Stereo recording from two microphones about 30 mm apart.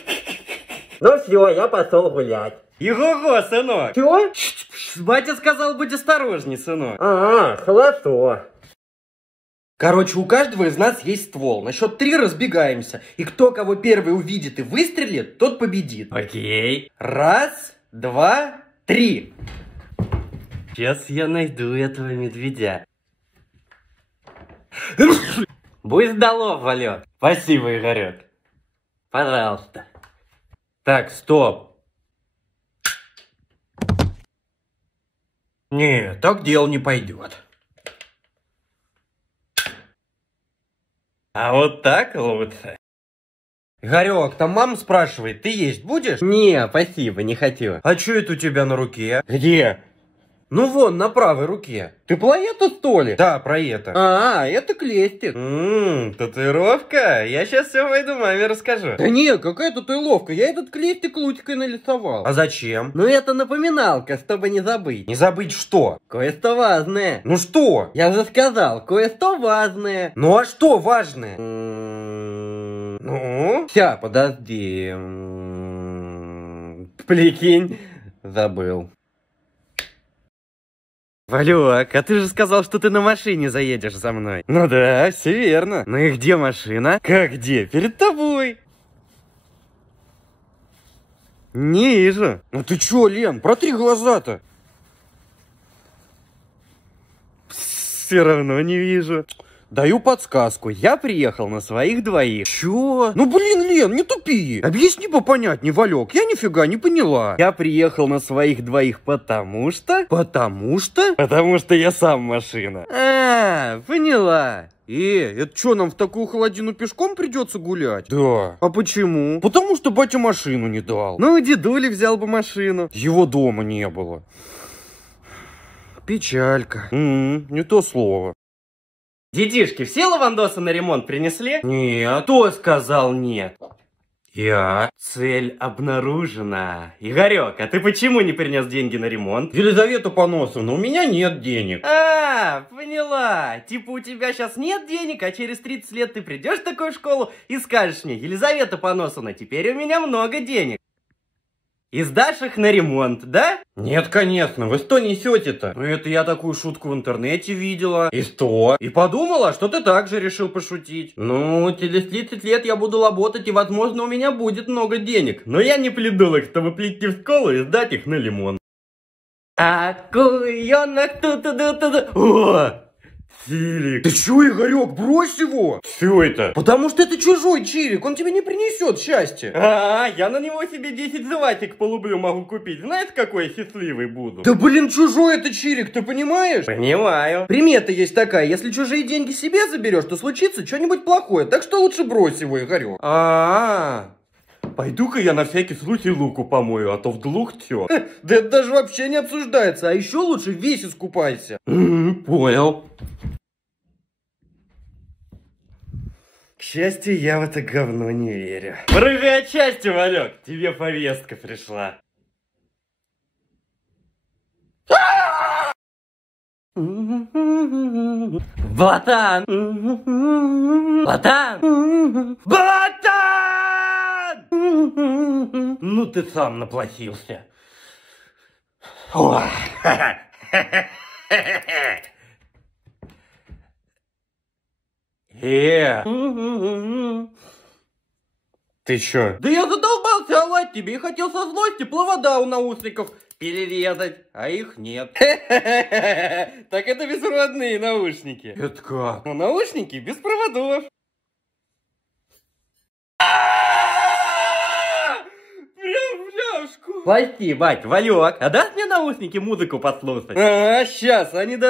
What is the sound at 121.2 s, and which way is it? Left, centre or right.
Speech, right.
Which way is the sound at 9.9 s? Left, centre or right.
Left.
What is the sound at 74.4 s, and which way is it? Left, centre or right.
Speech, right.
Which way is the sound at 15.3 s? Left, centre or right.
Left.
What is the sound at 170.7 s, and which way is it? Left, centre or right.
Speech, left.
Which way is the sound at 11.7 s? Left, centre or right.
Left.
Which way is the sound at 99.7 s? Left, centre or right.
Right.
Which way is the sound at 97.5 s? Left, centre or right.
Centre.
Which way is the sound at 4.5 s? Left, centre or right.
Left.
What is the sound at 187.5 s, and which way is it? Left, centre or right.
Speech, left.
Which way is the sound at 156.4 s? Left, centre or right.
Right.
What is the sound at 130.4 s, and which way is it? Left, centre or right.
Speech, right.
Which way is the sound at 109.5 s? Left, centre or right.
Right.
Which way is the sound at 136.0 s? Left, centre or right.
Right.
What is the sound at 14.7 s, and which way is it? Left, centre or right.
Speech, left.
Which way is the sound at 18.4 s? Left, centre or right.
Left.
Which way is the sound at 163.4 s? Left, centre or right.
Right.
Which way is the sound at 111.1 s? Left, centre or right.
Centre.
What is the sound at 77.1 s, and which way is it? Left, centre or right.
Speech, right.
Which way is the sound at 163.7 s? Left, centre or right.
Right.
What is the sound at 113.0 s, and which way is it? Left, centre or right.
Speech, left.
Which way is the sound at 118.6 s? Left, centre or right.
Right.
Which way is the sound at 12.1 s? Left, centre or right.
Left.